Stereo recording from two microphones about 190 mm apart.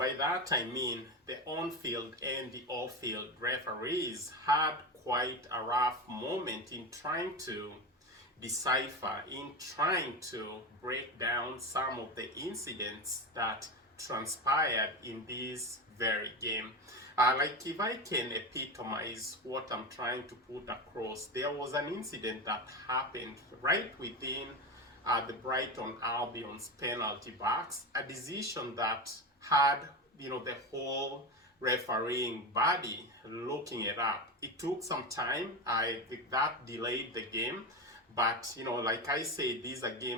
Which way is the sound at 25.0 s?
20° right (ahead or behind).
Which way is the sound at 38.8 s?
15° right (ahead or behind).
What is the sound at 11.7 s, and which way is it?
Speech, 15° right (ahead or behind).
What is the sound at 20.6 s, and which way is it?
Speech, 15° right (ahead or behind).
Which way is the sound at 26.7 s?
15° right (ahead or behind).